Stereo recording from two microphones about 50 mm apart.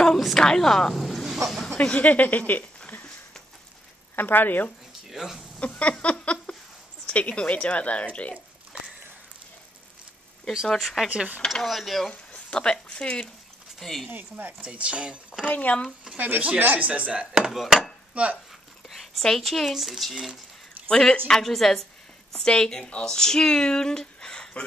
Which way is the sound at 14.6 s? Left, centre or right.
Right.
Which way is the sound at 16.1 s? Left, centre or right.
Right.